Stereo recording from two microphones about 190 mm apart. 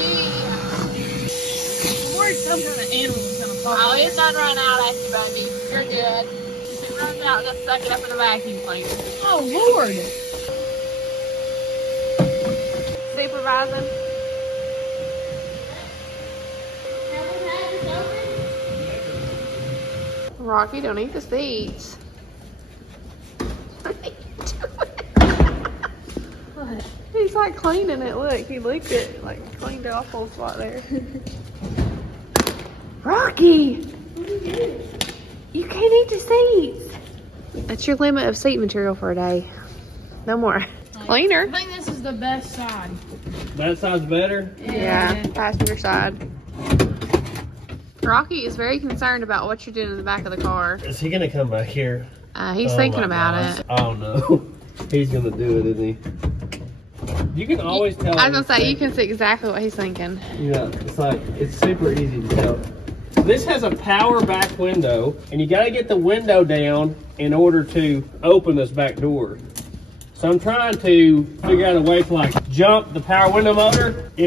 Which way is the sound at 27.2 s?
Centre (ahead or behind).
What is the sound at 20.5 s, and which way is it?
A woman's voice, centre (ahead or behind).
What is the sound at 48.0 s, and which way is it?
A woman's voice, 5° left (ahead or behind).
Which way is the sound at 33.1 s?
10° left (ahead or behind).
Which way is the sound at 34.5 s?
Centre (ahead or behind).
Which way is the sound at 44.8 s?
10° left (ahead or behind).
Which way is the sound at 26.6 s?
20° left (ahead or behind).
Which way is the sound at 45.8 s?
10° left (ahead or behind).